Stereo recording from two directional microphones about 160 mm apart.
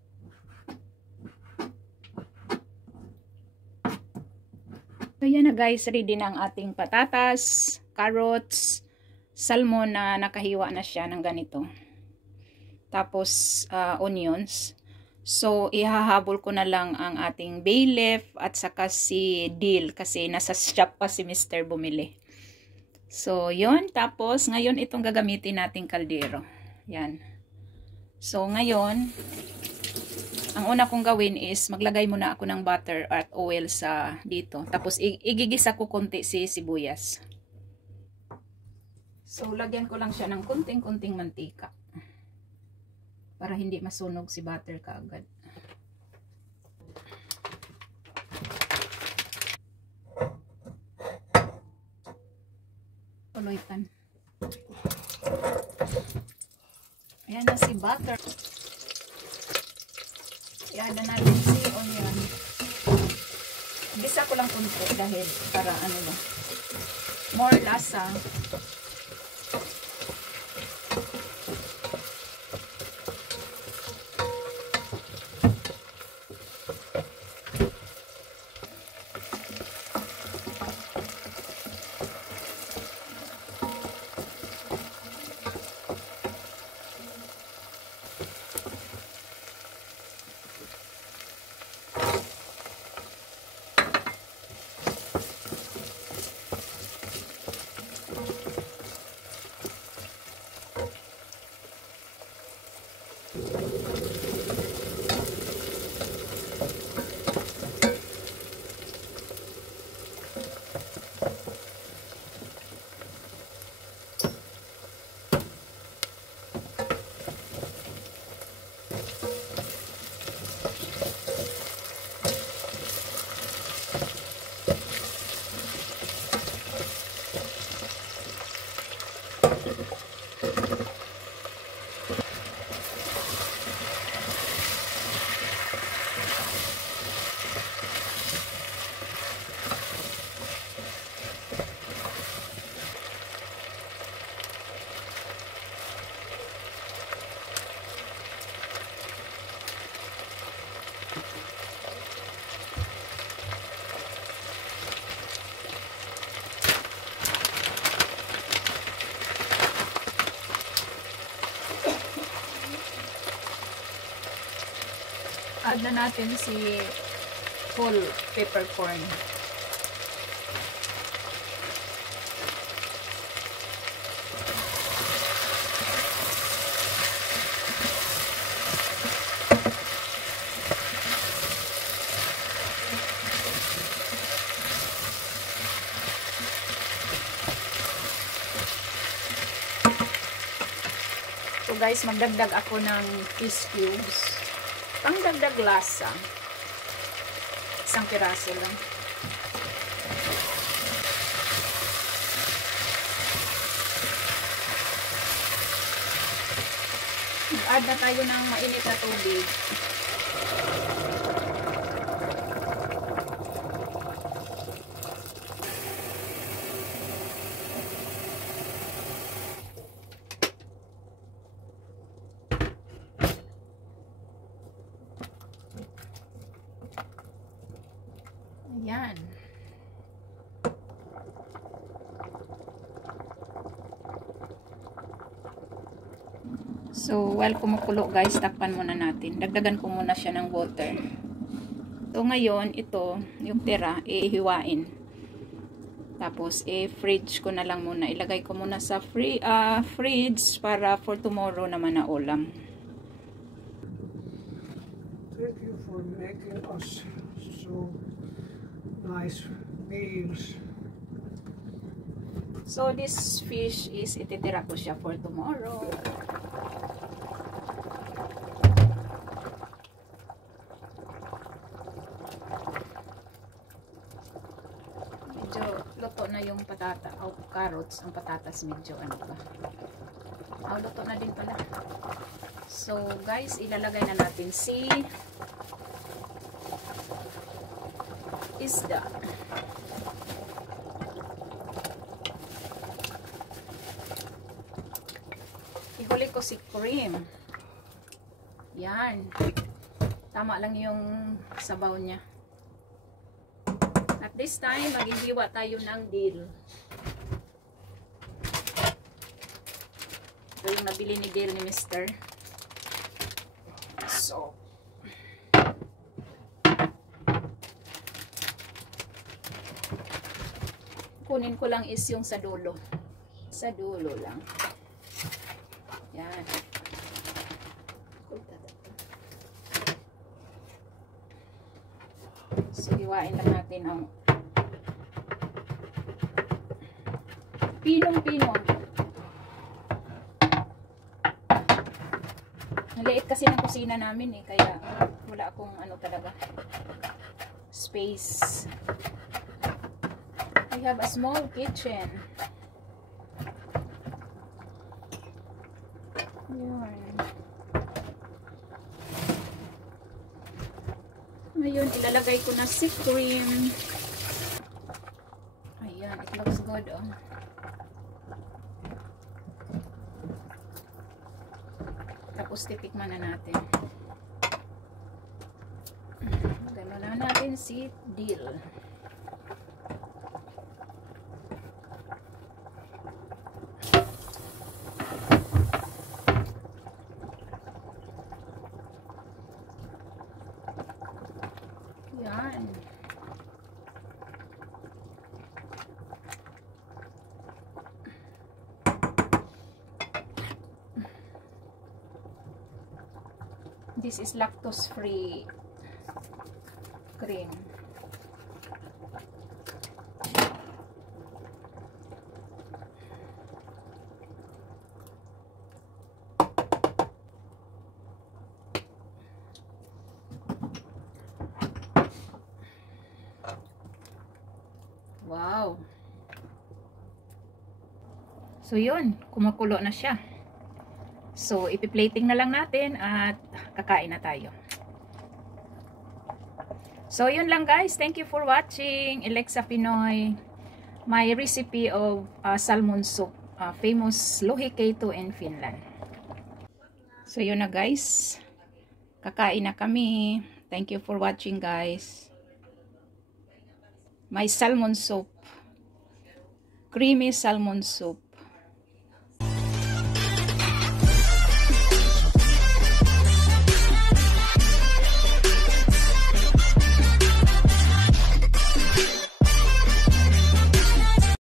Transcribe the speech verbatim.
So yan na guys, ready na ang ating patatas, carrots, salmon na nakahiwa na siya ng ganito. Tapos uh, onions. So ihahabol ko na lang ang ating bay leaf at saka si dill kasi nasa shop pa si Mister bumili. So yon, tapos ngayon itong gagamitin nating kaldero. Yan. So ngayon, ang una kong gawin is maglagay muna ako ng butter at oil sa dito. Tapos igigisa ko konti si sibuyas. So lagyan ko lang siya ng konting-konting mantika. Para hindi masunog si butter kaagad. Tuloy-tan. Ayan na si butter. I-add na natin si onion. Gisa ko lang kunti dahil para ano ba, more lasa. Add na natin si whole peppercorn. So guys, magdagdag ako ng fish cubes. Pang dagdag lasa. Isang piraso lang. Add na tayo ng mainit na tubig. Ayan. So, while kumukulo guys, takpan muna natin. Dagdagan ko muna siya ng water. So, ngayon, ito, yung tira, ihiwain. Tapos, i-fridge ko na lang muna. Ilagay ko muna sa free, uh, fridge para for tomorrow naman na ulam. Thank you for making us so nice meals. So, this fish is, ititira ko siya for tomorrow. Luto na yung patata, o oh, carrots, ang patatas medyo ano pa. Oh, luto na din pala. So guys, ilalagay na natin si isda. Ihuli ko si cream. Yan. Tama lang yung sabaw niya. At this time, maghihiwa tayo ng dill. Ito yung nabili ni dill ni Mister So, kunin ko lang is yung sa dulo. Sa dulo lang. Yan. So, hiwain lang natin ang pinong-pinong. Naliit kasi ng kusina namin eh, kaya wala akong ano talaga space. I have a small kitchen. Yun. Ngayon, ilalagay ko na si cream. Ayan, it looks good, oh. Tapos, titikman na natin. Gano'n na natin si dill. Yan. This is lactose free cream. Wow. So yun, kumukulo na siya. So ipi-plating na lang natin at kakain na tayo. So yun lang guys, thank you for watching Alexa Pinoy, my recipe of uh, salmon soup, uh, famous Lohikeito in Finland. So yun na guys, kakain na kami. Thank you for watching guys. My salmon soup, creamy salmon soup.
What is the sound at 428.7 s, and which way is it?
Speech, 5° left (ahead or behind).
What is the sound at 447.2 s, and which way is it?
A woman's voice, centre (ahead or behind).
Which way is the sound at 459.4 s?
Centre (ahead or behind).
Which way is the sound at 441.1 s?
Centre (ahead or behind).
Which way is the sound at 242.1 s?
5° left (ahead or behind).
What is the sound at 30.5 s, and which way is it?
A woman's voice, centre (ahead or behind).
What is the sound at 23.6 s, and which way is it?
A woman's voice, 5° left (ahead or behind).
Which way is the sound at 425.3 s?
75° left (ahead or behind).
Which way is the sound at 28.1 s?
Centre (ahead or behind).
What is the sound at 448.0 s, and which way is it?
Whispering, centre (ahead or behind).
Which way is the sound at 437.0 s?
5° right (ahead or behind).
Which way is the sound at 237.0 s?
5° left (ahead or behind).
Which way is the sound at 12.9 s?
Centre (ahead or behind).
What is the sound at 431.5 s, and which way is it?
A woman's voice, centre (ahead or behind).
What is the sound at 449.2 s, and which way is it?
A woman's voice, centre (ahead or behind).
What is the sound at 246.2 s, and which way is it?
A woman's voice, 5° left (ahead or behind).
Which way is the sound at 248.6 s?
20° left (ahead or behind).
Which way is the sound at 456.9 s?
Centre (ahead or behind).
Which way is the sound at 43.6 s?
55° left (ahead or behind).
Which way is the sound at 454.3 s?
Centre (ahead or behind).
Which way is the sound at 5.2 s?
5° left (ahead or behind).